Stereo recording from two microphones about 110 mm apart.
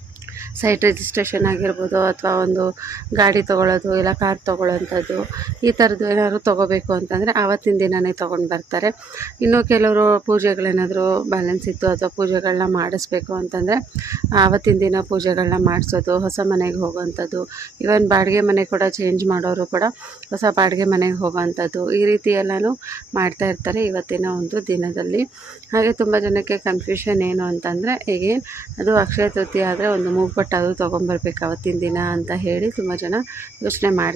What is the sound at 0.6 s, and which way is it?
Speech, 25° right (ahead or behind).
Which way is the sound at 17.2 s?
30° right (ahead or behind).